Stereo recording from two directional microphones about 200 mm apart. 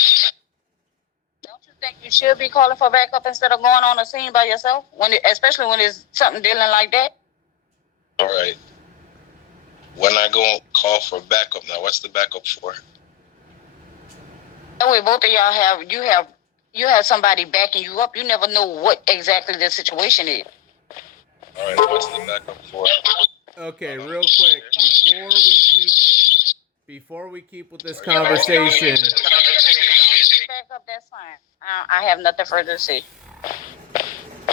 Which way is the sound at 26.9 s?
10° right (ahead or behind).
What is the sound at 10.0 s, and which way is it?
A woman's voice, 45° left (ahead or behind).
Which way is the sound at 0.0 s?
45° left (ahead or behind).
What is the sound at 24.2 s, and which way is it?
A man's voice, 45° left (ahead or behind).